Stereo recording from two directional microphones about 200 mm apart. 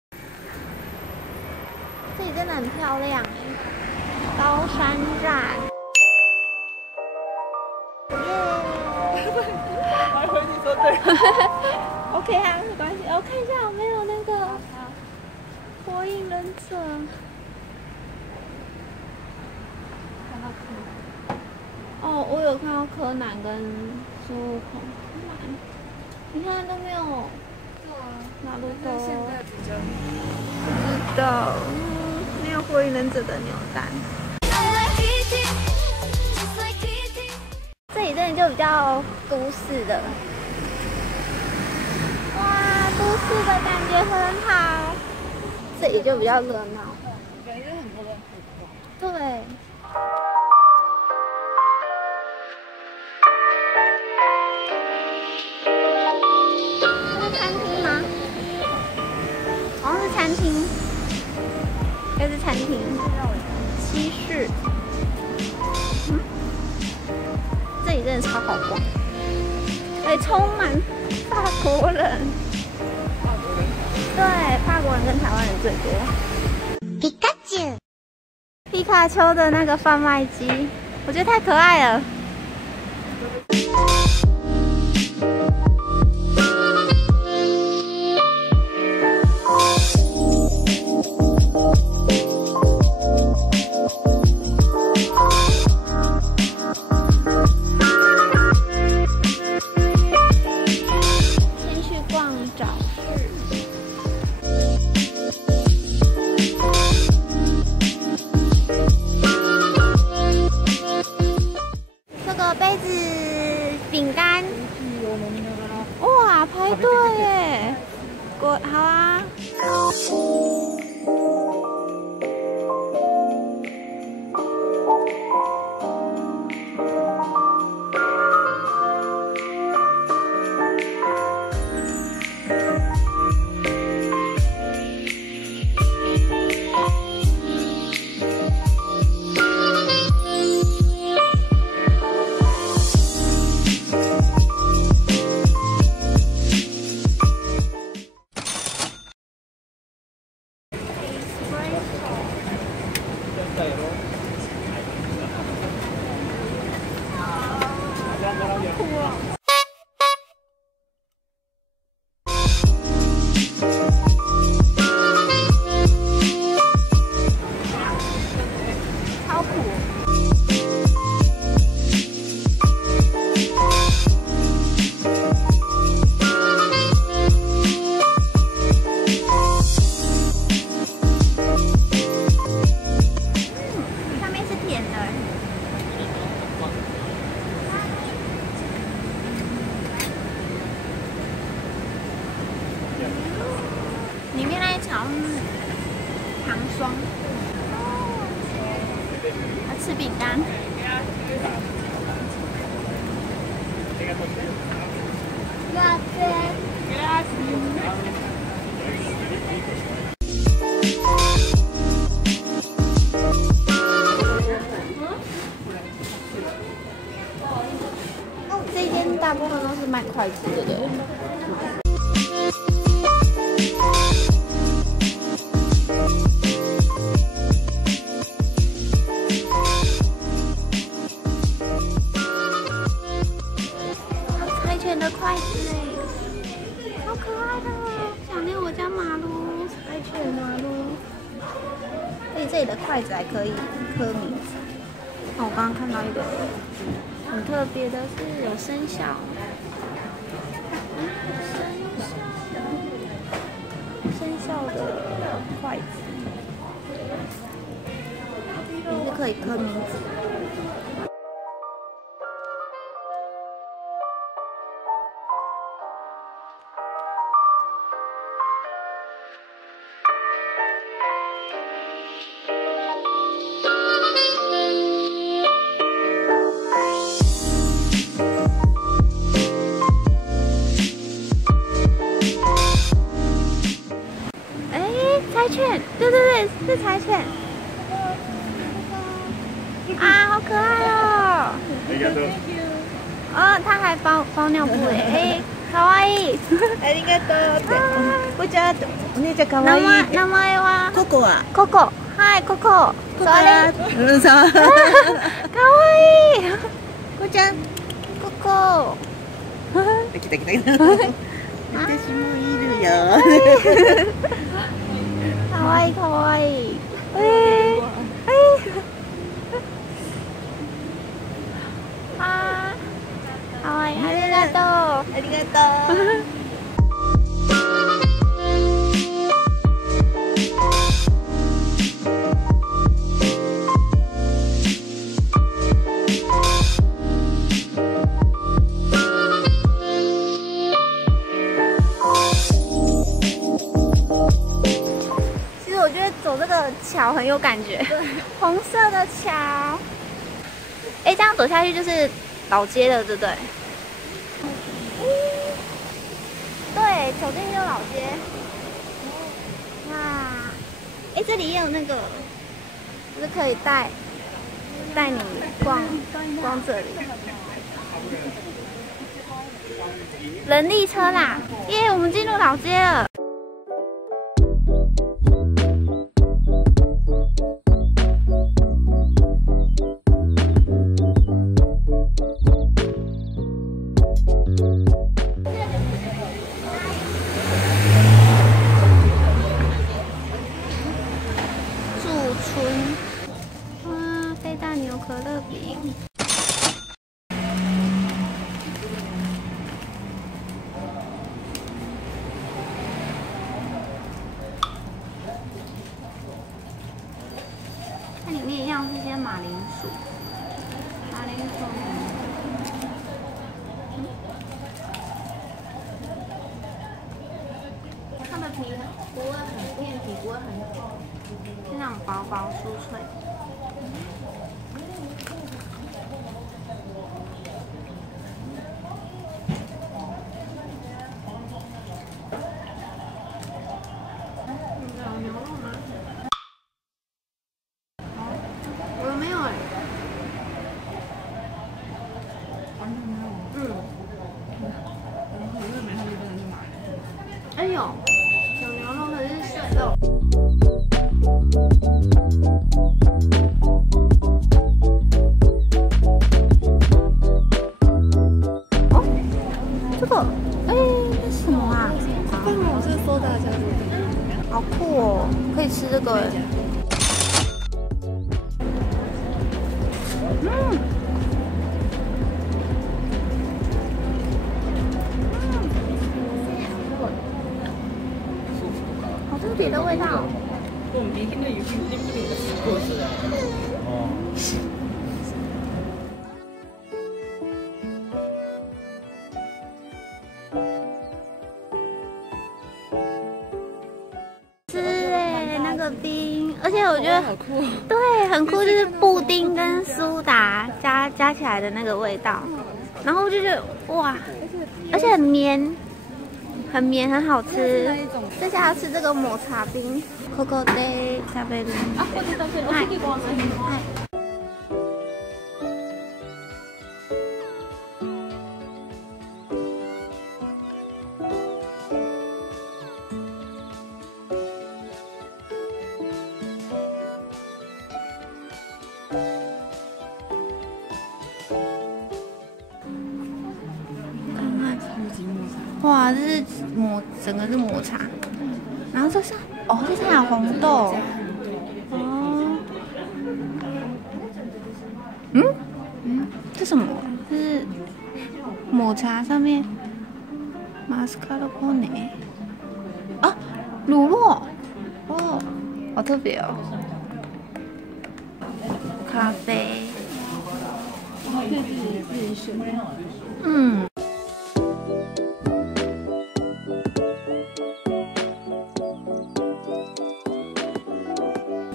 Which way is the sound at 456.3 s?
Centre (ahead or behind).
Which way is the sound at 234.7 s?
Centre (ahead or behind).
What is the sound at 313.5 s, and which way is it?
Speech, 15° left (ahead or behind).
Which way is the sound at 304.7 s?
Centre (ahead or behind).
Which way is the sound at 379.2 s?
Centre (ahead or behind).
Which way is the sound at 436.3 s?
Centre (ahead or behind).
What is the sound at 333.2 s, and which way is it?
Music, centre (ahead or behind).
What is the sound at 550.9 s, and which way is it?
A woman's voice, 35° right (ahead or behind).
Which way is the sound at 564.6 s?
Centre (ahead or behind).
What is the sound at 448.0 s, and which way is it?
Ding, centre (ahead or behind).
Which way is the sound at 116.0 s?
25° right (ahead or behind).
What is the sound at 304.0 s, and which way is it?
Speech, 50° left (ahead or behind).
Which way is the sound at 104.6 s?
10° right (ahead or behind).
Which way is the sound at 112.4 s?
20° right (ahead or behind).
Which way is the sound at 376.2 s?
Centre (ahead or behind).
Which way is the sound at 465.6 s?
15° left (ahead or behind).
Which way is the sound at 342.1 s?
Centre (ahead or behind).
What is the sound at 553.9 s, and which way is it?
A woman's voice, 20° right (ahead or behind).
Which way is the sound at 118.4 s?
35° right (ahead or behind).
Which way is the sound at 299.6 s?
Centre (ahead or behind).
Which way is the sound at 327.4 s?
Centre (ahead or behind).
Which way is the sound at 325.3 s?
40° left (ahead or behind).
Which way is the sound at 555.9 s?
50° right (ahead or behind).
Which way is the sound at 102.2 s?
25° right (ahead or behind).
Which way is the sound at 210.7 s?
Centre (ahead or behind).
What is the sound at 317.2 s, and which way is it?
Speech, 10° left (ahead or behind).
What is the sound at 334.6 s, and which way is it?
Music, centre (ahead or behind).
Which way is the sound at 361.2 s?
30° right (ahead or behind).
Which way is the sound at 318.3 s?
10° left (ahead or behind).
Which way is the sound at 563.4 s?
25° right (ahead or behind).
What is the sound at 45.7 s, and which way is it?
Speech, 15° right (ahead or behind).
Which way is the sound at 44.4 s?
Centre (ahead or behind).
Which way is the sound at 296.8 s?
40° left (ahead or behind).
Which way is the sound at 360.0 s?
15° right (ahead or behind).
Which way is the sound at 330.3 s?
Centre (ahead or behind).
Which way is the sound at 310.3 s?
45° left (ahead or behind).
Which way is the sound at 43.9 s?
25° right (ahead or behind).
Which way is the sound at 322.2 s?
5° left (ahead or behind).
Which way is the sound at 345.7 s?
15° right (ahead or behind).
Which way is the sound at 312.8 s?
55° left (ahead or behind).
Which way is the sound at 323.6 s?
10° left (ahead or behind).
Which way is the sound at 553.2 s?
35° right (ahead or behind).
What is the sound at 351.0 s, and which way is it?
Speech, 5° right (ahead or behind).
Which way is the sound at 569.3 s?
Centre (ahead or behind).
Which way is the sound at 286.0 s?
5° right (ahead or behind).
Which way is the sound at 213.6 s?
Centre (ahead or behind).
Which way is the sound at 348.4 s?
15° right (ahead or behind).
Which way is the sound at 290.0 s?
5° right (ahead or behind).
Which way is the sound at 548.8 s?
30° right (ahead or behind).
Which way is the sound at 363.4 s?
15° right (ahead or behind).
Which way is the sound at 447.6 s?
15° right (ahead or behind).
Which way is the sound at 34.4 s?
Centre (ahead or behind).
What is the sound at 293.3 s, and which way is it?
Speech, 10° right (ahead or behind).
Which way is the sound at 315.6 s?
15° left (ahead or behind).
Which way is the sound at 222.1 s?
5° right (ahead or behind).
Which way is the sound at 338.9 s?
Centre (ahead or behind).